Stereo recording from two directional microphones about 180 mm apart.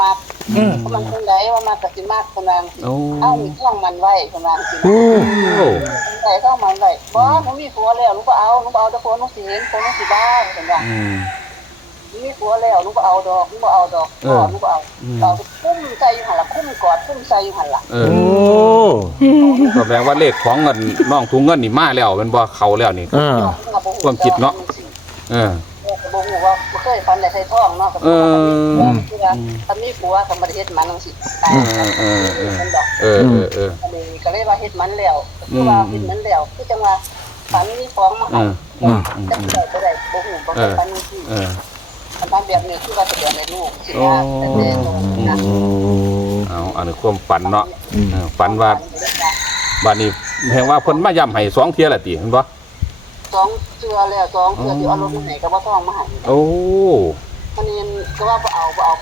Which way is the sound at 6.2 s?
30° right (ahead or behind).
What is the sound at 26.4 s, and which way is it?
Speech, 30° right (ahead or behind).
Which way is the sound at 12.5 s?
25° right (ahead or behind).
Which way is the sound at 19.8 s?
Centre (ahead or behind).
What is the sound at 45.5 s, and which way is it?
Music, 15° left (ahead or behind).